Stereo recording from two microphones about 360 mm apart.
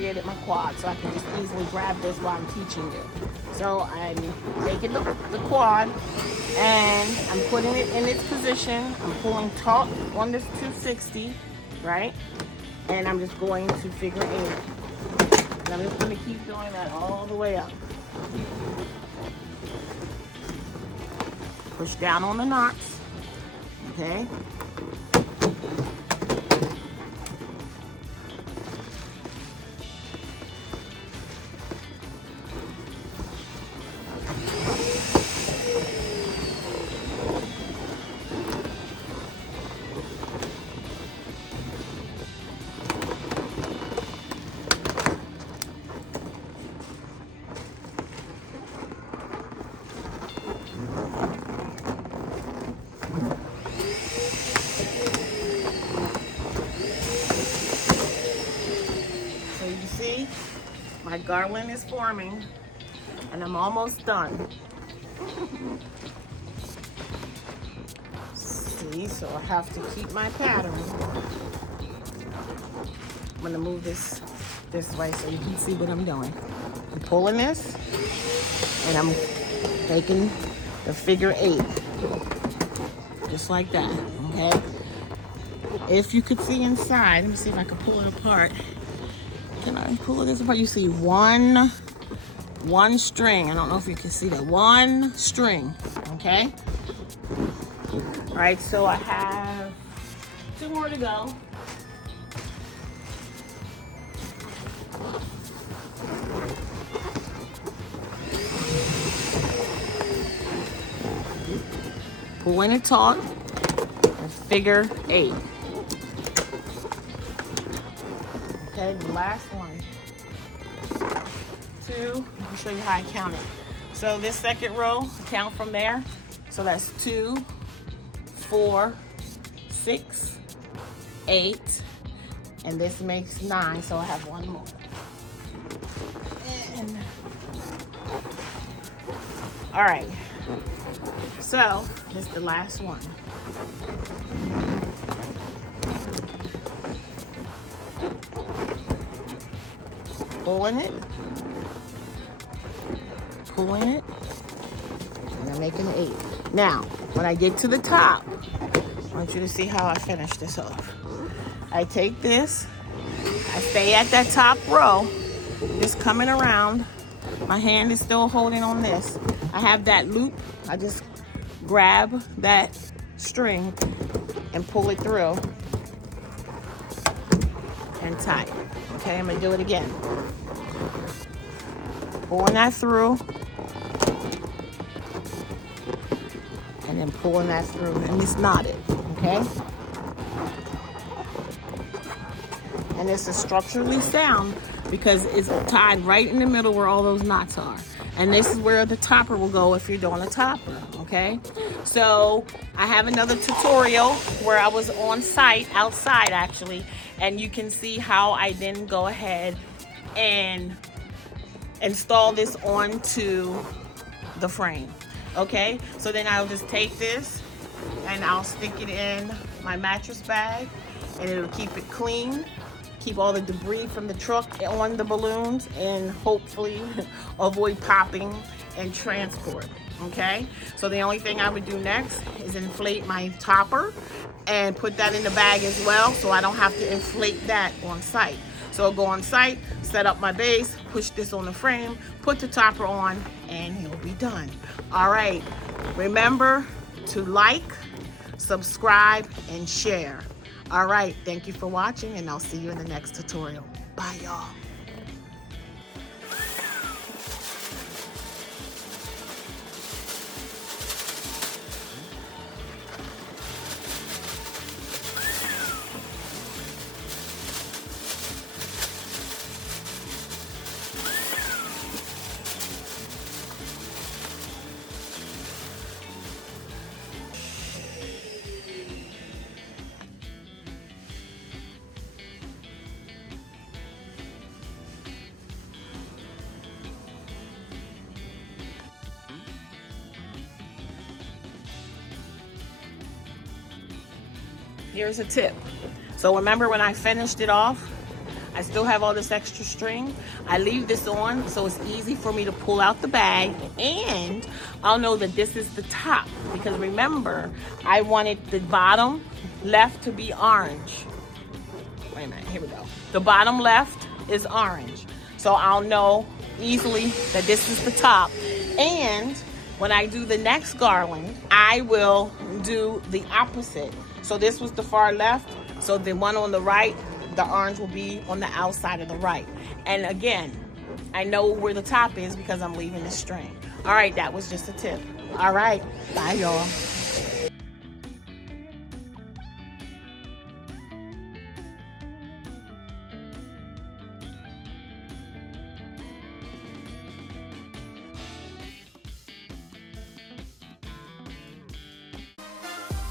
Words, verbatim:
created my quad, so I can just easily grab this while I'm teaching you. So I'm taking the, the quad and I'm putting it in its position. I'm pulling taut on this two sixty, right? And I'm just going to figure eight. And I'm just going to keep doing that all the way up. Push down on the knots, okay? My garland is forming and I'm almost done. See, so I have to keep my pattern. I'm gonna move this this way so you can see what I'm doing. I'm pulling this and I'm making the figure eight, just like that, okay? If you could see inside, let me see if I can pull it apart. Can I pull this apart? You see one, one string. I don't know if you can see that. One string, okay? All right, so I have two more to go. Pulling it taut and figure eight. Okay, the last one, two, I'll show you how I count it. So this second row, count from there. So that's two, four, six, eight, and this makes nine, so I have one more. And, all right, so this is the last one. Pulling it, pulling it, and I'm making an eight. Now, when I get to the top, I want you to see how I finish this off. I take this, I stay at that top row, just coming around. My hand is still holding on this. I have that loop. I just grab that string and pull it through. and tight. Okay, I'm gonna do it again. Pulling that through, and then pulling that through, and it's knotted, okay? And this is structurally sound because it's tied right in the middle where all those knots are. And this is where the topper will go if you're doing a topper, okay? So I have another tutorial where I was on site, outside actually, and you can see how I then go ahead and install this onto the frame, okay? So then I'll just take this and I'll stick it in my mattress bag, and it'll keep it clean, keep all the debris from the truck on the balloons, and hopefully avoid popping and transport, okay? So the only thing I would do next is inflate my topper and put that in the bag as well, so I don't have to inflate that on site. So I'll go on site, set up my base, push this on the frame, put the topper on, and he'll be done. All right, remember to like, subscribe, and share. All right, thank you for watching, and I'll see you in the next tutorial. Bye, y'all. Here's a tip. So remember when I finished it off, I still have all this extra string. I leave this on so it's easy for me to pull out the bag, and I'll know that this is the top, because remember, I wanted the bottom left to be orange. Wait a minute, here we go. The bottom left is orange. So I'll know easily that this is the top. And when I do the next garland, I will do the opposite. So this was the far left, so the one on the right, the orange will be on the outside of the right. And again, I know where the top is because I'm leaving the string. All right, that was just a tip. All right, bye y'all.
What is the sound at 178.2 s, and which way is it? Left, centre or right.
Speech, centre.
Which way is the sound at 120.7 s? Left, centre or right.
Centre.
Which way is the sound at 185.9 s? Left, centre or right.
Centre.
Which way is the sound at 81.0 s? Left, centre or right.
Centre.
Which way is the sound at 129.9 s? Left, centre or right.
Centre.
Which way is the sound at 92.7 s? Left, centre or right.
Centre.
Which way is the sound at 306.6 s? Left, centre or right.
Centre.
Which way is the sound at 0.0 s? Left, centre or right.
Centre.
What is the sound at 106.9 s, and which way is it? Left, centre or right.
Music, centre.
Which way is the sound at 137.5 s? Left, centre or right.
Centre.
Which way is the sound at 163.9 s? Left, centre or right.
Centre.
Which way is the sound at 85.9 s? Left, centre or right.
Centre.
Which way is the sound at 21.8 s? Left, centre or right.
Centre.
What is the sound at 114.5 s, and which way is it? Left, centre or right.
Speech, centre.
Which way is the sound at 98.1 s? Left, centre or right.
Centre.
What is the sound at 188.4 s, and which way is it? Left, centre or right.
A woman's voice, centre.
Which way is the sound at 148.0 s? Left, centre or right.
Centre.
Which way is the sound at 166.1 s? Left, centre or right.
Centre.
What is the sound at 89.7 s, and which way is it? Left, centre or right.
Speech, centre.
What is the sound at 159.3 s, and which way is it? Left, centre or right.
Speech, centre.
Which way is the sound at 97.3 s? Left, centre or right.
Centre.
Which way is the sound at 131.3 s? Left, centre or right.
Centre.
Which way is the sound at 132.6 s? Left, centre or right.
Centre.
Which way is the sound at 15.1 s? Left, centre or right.
Centre.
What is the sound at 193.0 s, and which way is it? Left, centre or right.
A woman's voice, centre.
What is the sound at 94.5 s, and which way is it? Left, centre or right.
Speech, centre.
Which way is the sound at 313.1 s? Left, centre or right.
Centre.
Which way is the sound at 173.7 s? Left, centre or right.
Centre.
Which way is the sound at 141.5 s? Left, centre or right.
Centre.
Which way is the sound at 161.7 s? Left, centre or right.
Centre.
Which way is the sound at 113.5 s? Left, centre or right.
Centre.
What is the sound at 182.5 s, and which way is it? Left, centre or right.
Speech, centre.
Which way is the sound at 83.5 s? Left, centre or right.
Centre.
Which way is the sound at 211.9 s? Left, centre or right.
Centre.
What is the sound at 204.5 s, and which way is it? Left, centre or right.
A woman's voice, centre.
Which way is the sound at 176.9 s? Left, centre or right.
Centre.